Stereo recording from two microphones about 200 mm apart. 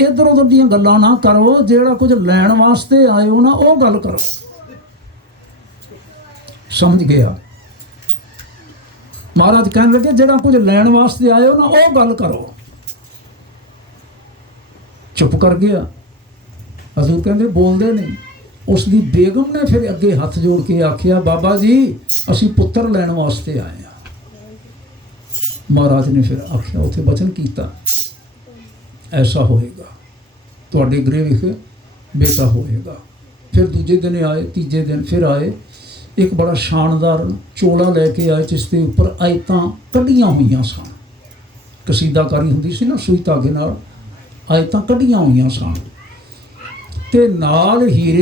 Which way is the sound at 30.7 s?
55° right (ahead or behind).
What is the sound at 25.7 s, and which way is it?
Speech, 55° right (ahead or behind).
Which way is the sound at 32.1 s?
55° right (ahead or behind).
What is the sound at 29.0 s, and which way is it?
Speech, 55° right (ahead or behind).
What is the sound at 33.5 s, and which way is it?
A man's voice, 55° right (ahead or behind).